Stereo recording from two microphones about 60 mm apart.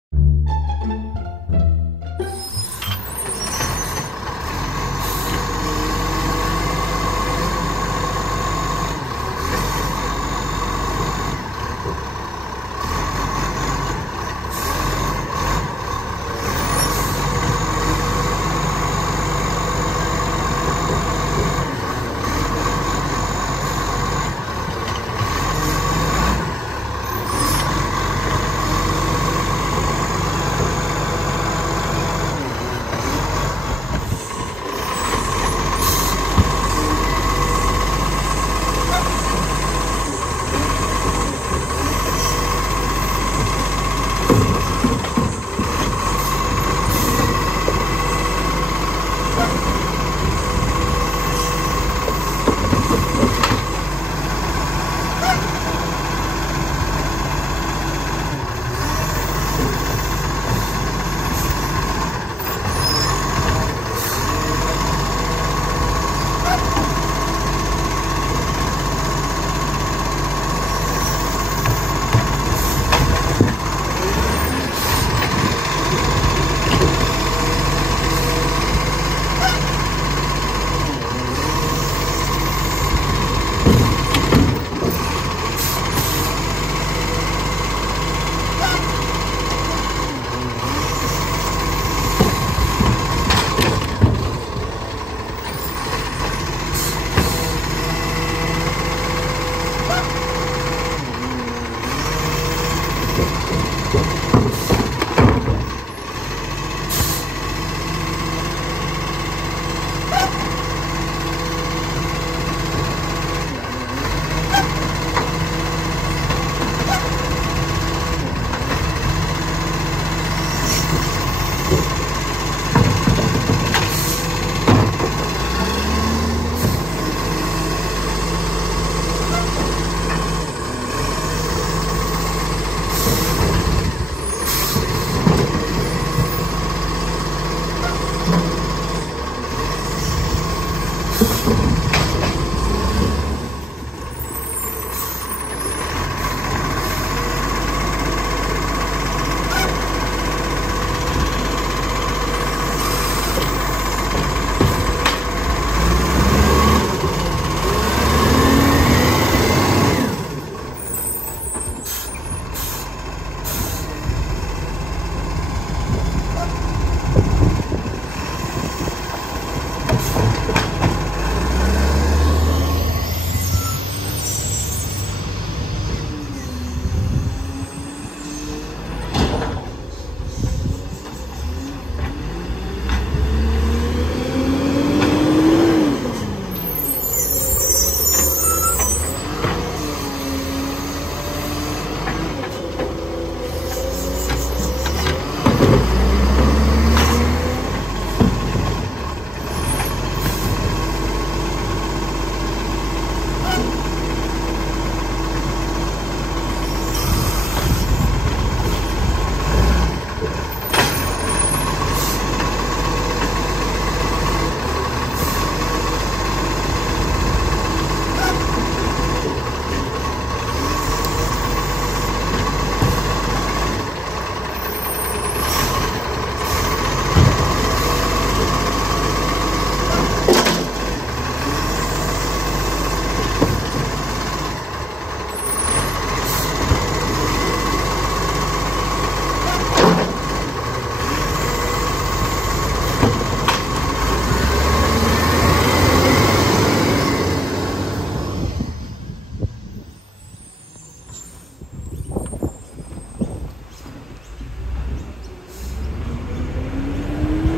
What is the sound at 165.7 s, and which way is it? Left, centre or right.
Vehicle, centre.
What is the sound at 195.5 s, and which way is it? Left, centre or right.
Vehicle, centre.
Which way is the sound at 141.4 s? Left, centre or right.
Right.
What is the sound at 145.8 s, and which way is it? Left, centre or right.
Vehicle, right.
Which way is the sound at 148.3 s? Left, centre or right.
Right.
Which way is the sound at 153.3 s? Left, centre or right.
Centre.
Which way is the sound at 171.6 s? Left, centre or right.
Centre.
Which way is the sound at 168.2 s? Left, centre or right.
Right.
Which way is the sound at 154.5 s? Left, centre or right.
Centre.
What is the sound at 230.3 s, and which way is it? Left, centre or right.
Printer, centre.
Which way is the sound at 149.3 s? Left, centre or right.
Centre.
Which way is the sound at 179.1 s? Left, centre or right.
Centre.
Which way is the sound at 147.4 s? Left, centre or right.
Right.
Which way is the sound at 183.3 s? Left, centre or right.
Centre.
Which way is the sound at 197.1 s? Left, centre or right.
Centre.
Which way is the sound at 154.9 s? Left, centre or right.
Centre.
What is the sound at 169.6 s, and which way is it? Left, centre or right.
Vehicle, right.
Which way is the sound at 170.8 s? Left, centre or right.
Centre.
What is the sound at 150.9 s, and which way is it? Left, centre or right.
Vehicle, centre.